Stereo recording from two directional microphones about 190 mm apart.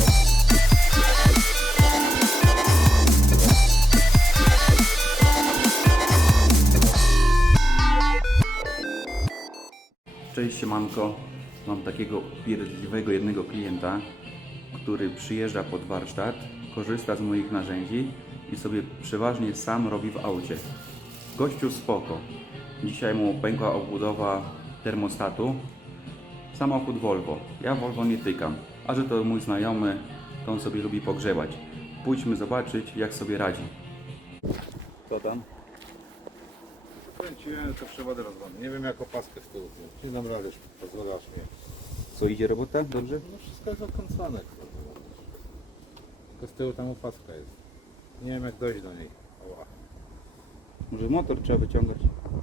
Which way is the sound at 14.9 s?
5° left (ahead or behind).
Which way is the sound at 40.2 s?
25° left (ahead or behind).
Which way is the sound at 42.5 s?
45° left (ahead or behind).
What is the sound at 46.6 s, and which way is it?
Speech, 20° left (ahead or behind).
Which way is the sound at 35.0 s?
40° left (ahead or behind).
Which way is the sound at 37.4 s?
30° left (ahead or behind).